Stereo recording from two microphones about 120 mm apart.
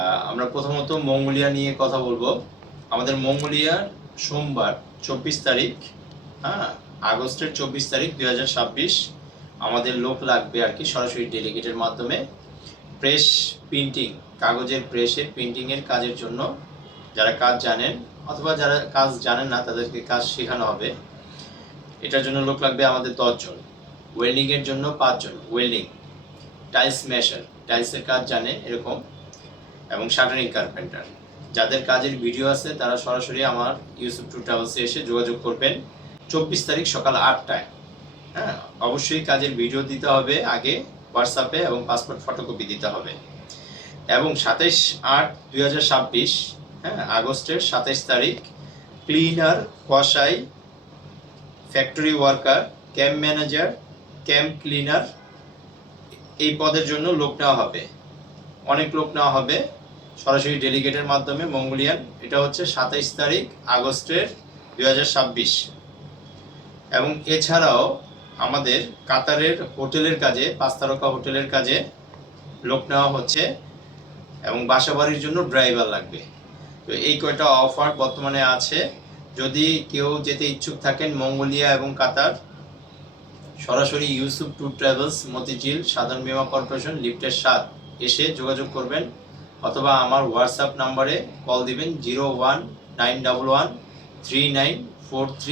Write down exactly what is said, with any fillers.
আমরা প্রথমত মঙ্গোলিয়া নিয়ে কথা বলবো। আমাদের মঙ্গোলিয়ার সোমবার চব্বিশ তারিখ হ্যাঁ আগস্টের চব্বিশ তারিখ দুই হাজার ছাব্বিশ আমাদের লোক লাগবে আর কি, সরাসরি ডেলিগেটের মাধ্যমে প্রেস প্রিন্টিং, কাগজের প্রেসের প্রিন্টিংয়ের কাজের জন্য যারা কাজ জানেন অথবা যারা কাজ জানেন না তাদেরকে কাজ শেখানো হবে। এটার জন্য লোক লাগবে আমাদের দশজন, ওয়েল্ডিংয়ের জন্য পাঁচজন, ওয়েল্ডিং, টাইলস মেশার, টাইলসের কাজ জানে এরকম, এবং শাটারিং কার্পেন্টার। যাদের কাজের ভিডিও আছে তারা সরাসরি আমার ইউসুফ ট্যুর ট্রাভেলসে এসে যোগাযোগ করবেন চব্বিশ তারিখ সকাল আটটায়। হ্যাঁ, অবশ্যই কাজের ভিডিও দিতে হবে আগে হোয়াটসঅ্যাপে, এবং পাসপোর্ট ফটোকপি দিতে হবে। এবং সাতাইশ আট দুই হাজার ছাব্বিশ হ্যাঁ আগস্টের সাতাইশ তারিখ ক্লিনার, কসাই, factory worker, camp manager, camp cleaner এই পদের জন্য লোক নেওয়া হবে। অনেক লোক নেওয়া হবে সরাসরি ডেলিগেটের মাধ্যমে মঙ্গোলিয়ান। এটা হচ্ছে সাতাইশ তারিখ আগস্টের দুই হাজার ছাব্বিশ। এবং এছাড়াও আমাদের কাতারের হোটেলের কাজে, পাঁচ তারকা হোটেলের কাজে লোক নেওয়া হচ্ছে, এবং বাসাবাড়ির জন্য ড্রাইভার লাগবে। তো এই কয়টা অফার বর্তমানে আছে। যদি কেউ যেতে ইচ্ছুক থাকেন মঙ্গোলিয়া এবং কাতার, সরাসরি ইউসুফ ট্যুর ট্রাভেলস, মতিঝিল, সাধারণ বীমা কর্পোরেশন, লিফটের সাত এসে যোগাযোগ করবেন, অথবা আমার হোয়াটসঅ্যাপ নাম্বারে কল দিবেন zero one nine double one three nine four three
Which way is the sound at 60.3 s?
15° right (ahead or behind).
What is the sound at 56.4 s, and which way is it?
A man's voice, 20° right (ahead or behind).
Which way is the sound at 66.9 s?
20° right (ahead or behind).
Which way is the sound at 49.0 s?
20° right (ahead or behind).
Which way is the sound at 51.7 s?
20° right (ahead or behind).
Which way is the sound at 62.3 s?
20° right (ahead or behind).